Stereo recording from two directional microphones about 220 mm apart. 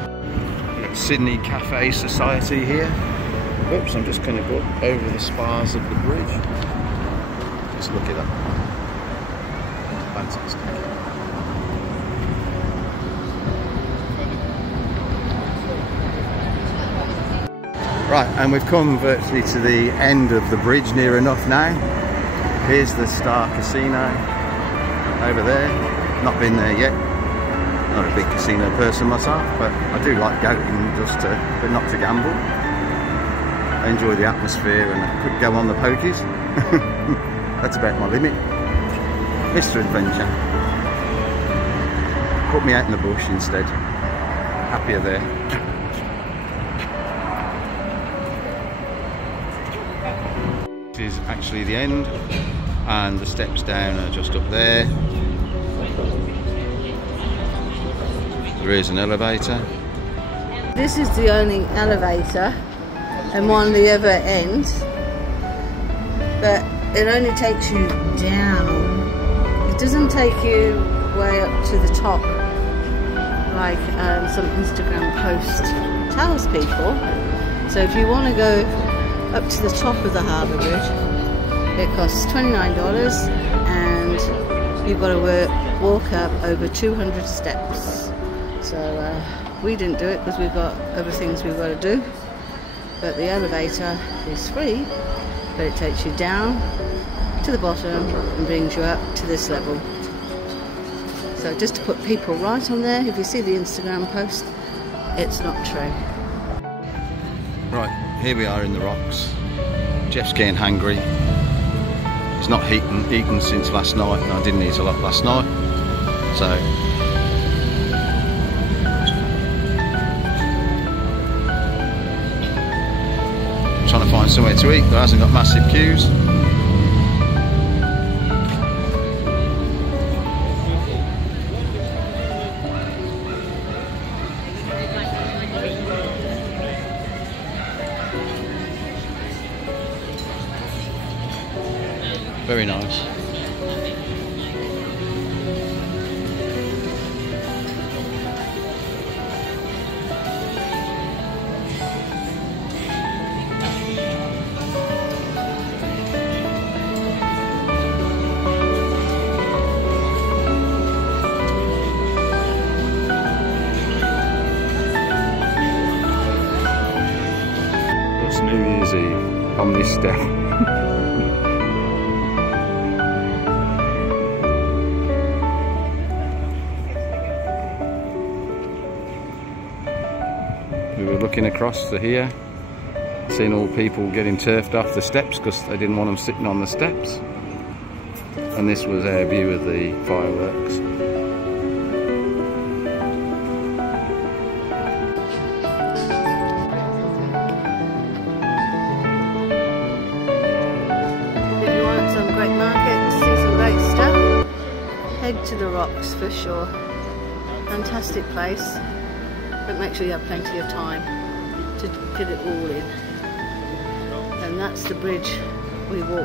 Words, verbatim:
Sydney Cafe Society here. Oops, I'm just going to go over the spars of the bridge. Just look at that. Fantastic. Right, and we've come virtually to the end of the bridge, near enough now. Here's the Star Casino over there. Not been there yet. Not a big casino person myself, but I do like going just to, but not to gamble. I enjoy the atmosphere and I could go on the pokies. That's about my limit. Mister Adventure. Put me out in the bush instead. Happier there. Is actually the end, and the steps down are just up there. There is an elevator. This is the only elevator and one of the other ends, but it only takes you down. It doesn't take you way up to the top like um, some Instagram post tells people. So if you want to go up to the top of the harbour bridge, it costs twenty-nine dollars, and you've got to work, walk up over two hundred steps. So uh, we didn't do it because we've got other things we've got to do, but the elevator is free, but it takes you down to the bottom and brings you up to this level. So just to put people right on there, if you see the Instagram post, it's not true. Right. Here we are in the rocks. Jeff's getting hungry. He's not eaten, eaten since last night, and I didn't eat a lot last night. So, I'm trying to find somewhere to eat that hasn't got massive queues. Very nice. It's New Year's Eve on this step. We were looking across to here, seeing all people getting turfed off the steps because they didn't want them sitting on the steps. And this was our view of the fireworks. If you want some great market, see some great stuff, head to the rocks for sure. Fantastic place. But make sure you have plenty of time to fit it all in. And that's the bridge we walked.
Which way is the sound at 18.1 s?
5° left (ahead or behind).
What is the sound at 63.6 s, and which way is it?
Speech, 15° left (ahead or behind).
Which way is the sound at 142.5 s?
30° left (ahead or behind).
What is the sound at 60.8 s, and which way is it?
Speech, 15° left (ahead or behind).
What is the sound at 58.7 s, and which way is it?
Speech, 15° left (ahead or behind).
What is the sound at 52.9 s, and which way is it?
Speech, 10° left (ahead or behind).